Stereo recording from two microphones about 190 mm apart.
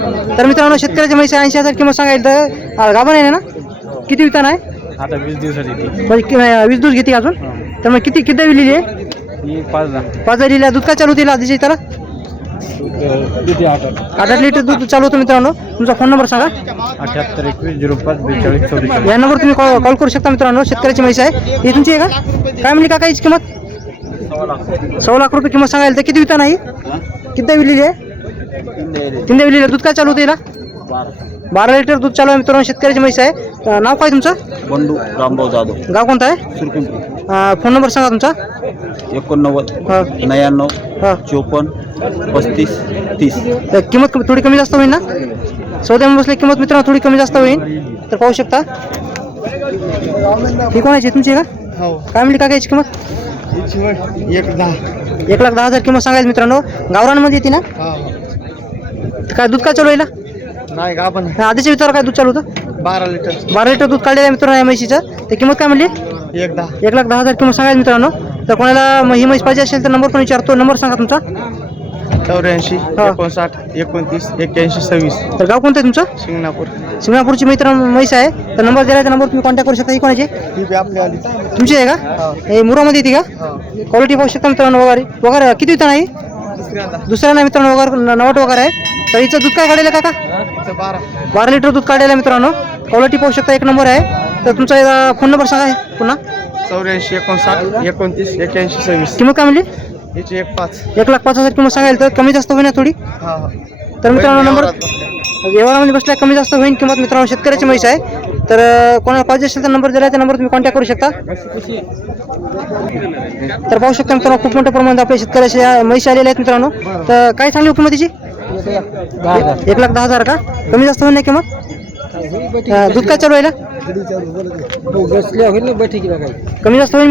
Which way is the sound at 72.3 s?
5° left (ahead or behind).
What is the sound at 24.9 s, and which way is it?
Speech, 10° left (ahead or behind).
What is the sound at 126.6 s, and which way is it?
A man's voice, 5° left (ahead or behind).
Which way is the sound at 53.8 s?
50° left (ahead or behind).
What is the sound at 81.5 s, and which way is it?
Speech, centre (ahead or behind).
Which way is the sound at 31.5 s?
5° left (ahead or behind).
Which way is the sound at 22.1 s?
45° left (ahead or behind).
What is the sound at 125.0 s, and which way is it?
Speech, 50° right (ahead or behind).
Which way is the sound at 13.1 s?
40° left (ahead or behind).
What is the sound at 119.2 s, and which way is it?
A man's voice, centre (ahead or behind).